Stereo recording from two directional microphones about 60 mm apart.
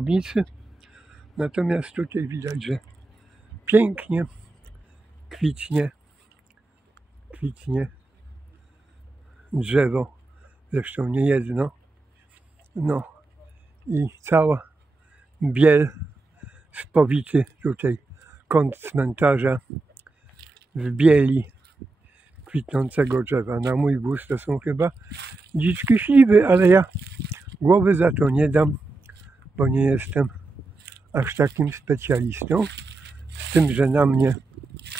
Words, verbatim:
Natomiast tutaj widać, że pięknie kwitnie, kwitnie drzewo, zresztą nie jedno, no i cała biel, spowity tutaj kąt cmentarza w bieli kwitnącego drzewa. Na mój gust to są chyba dziczki śliwy, ale ja głowy za to nie dam, bo nie jestem aż takim specjalistą, z tym, że na mnie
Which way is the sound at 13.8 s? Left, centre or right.
Right.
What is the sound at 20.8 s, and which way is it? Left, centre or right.
Speech, centre.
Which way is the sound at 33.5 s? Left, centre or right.
Right.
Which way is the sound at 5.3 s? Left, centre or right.
Centre.